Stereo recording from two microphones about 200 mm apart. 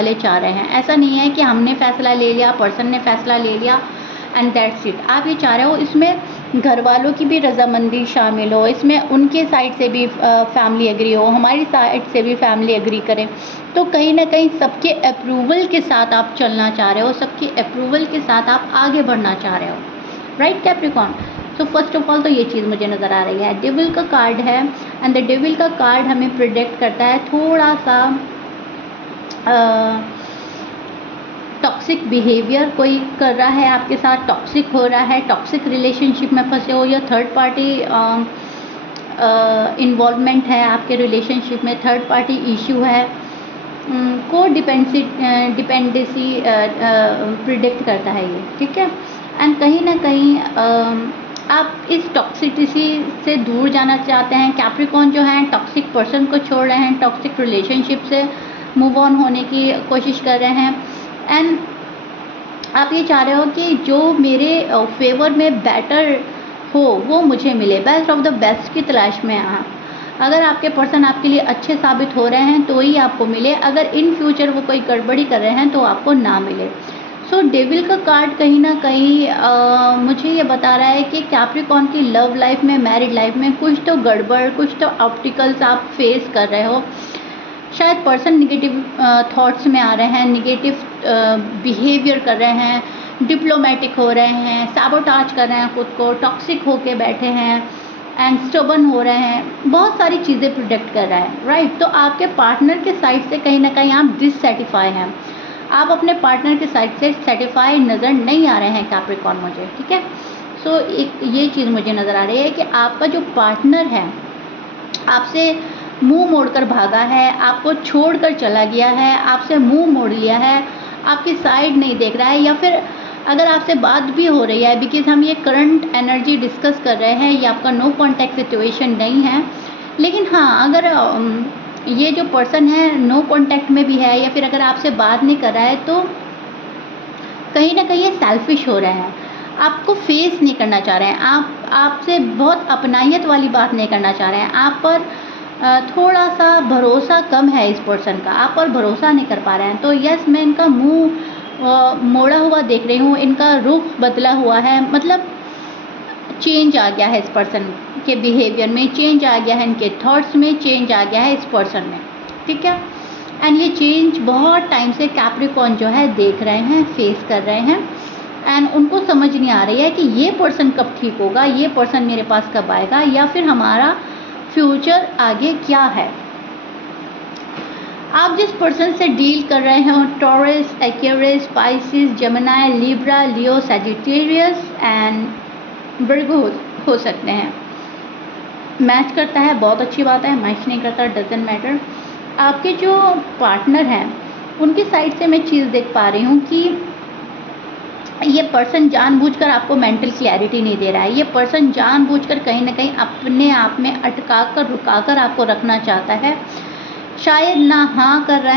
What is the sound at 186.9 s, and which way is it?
A woman's voice, 70° left (ahead or behind).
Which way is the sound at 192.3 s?
60° left (ahead or behind).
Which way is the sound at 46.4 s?
65° left (ahead or behind).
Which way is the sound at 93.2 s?
90° left.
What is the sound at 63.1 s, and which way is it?
A woman's voice, 65° left (ahead or behind).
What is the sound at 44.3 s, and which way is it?
A woman's voice, 65° left (ahead or behind).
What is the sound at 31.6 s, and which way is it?
A woman's voice, 65° left (ahead or behind).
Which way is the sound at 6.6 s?
45° left (ahead or behind).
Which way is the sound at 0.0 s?
75° left (ahead or behind).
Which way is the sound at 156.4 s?
75° left (ahead or behind).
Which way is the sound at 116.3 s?
70° left (ahead or behind).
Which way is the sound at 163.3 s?
70° left (ahead or behind).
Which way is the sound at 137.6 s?
75° left (ahead or behind).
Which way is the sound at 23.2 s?
60° left (ahead or behind).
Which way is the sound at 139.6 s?
75° left (ahead or behind).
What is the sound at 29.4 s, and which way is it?
A woman's voice, 60° left (ahead or behind).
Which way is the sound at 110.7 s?
65° left (ahead or behind).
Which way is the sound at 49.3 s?
60° left (ahead or behind).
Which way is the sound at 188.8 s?
55° left (ahead or behind).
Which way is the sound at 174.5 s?
85° left.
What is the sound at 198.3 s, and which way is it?
A woman's voice, 55° left (ahead or behind).